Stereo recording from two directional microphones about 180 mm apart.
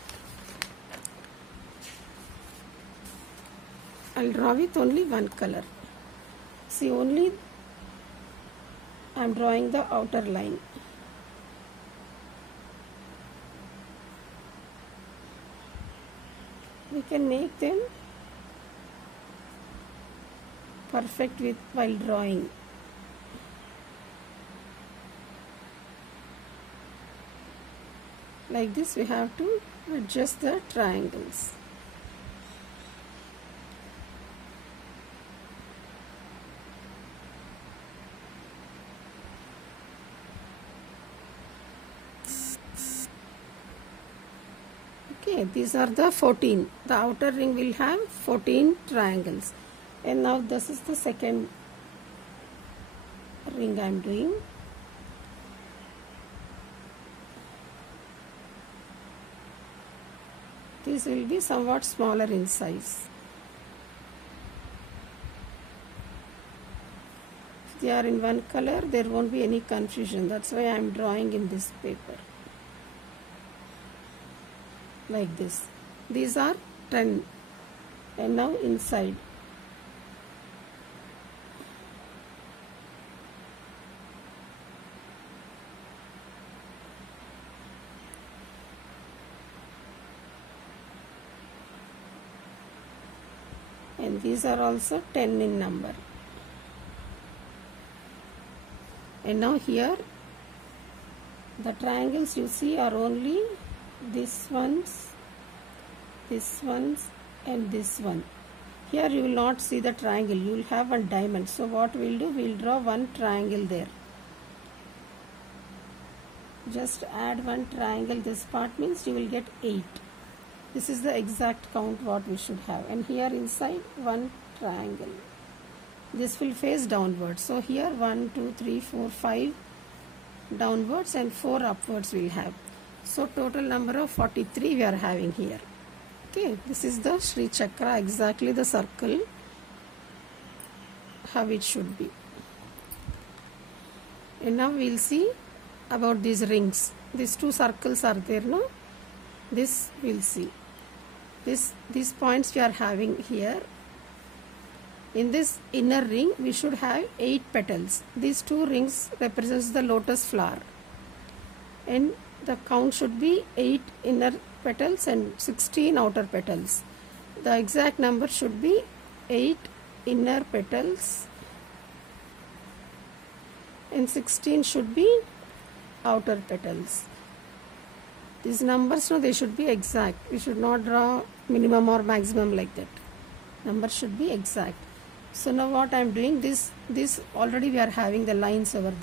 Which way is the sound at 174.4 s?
40° right (ahead or behind).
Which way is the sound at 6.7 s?
35° right (ahead or behind).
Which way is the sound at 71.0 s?
40° right (ahead or behind).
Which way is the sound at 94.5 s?
40° right (ahead or behind).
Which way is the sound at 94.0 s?
40° right (ahead or behind).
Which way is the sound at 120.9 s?
40° right (ahead or behind).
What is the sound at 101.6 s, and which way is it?
Speech, 35° right (ahead or behind).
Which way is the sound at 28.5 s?
45° right (ahead or behind).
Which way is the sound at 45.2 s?
45° right (ahead or behind).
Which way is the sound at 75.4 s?
40° right (ahead or behind).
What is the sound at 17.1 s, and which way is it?
A woman's voice, 35° right (ahead or behind).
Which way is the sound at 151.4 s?
45° right (ahead or behind).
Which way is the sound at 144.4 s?
55° right (ahead or behind).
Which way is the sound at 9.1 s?
35° right (ahead or behind).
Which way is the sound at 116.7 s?
35° right (ahead or behind).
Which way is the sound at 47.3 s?
55° right (ahead or behind).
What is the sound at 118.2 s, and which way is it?
A woman's voice, 35° right (ahead or behind).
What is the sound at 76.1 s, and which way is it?
A woman's voice, 55° right (ahead or behind).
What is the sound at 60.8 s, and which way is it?
Speech, 40° right (ahead or behind).